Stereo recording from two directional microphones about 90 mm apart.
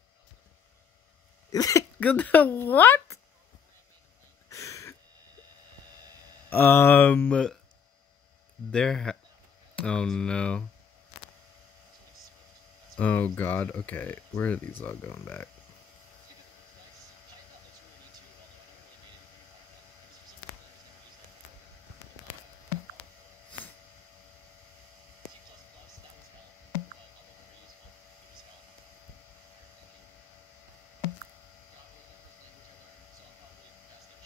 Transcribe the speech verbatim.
What? Um, there. Oh no. Oh god. Okay, where are these all going back?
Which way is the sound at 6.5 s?
25° left (ahead or behind).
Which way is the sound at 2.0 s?
15° left (ahead or behind).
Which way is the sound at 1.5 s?
40° left (ahead or behind).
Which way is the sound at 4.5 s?
35° left (ahead or behind).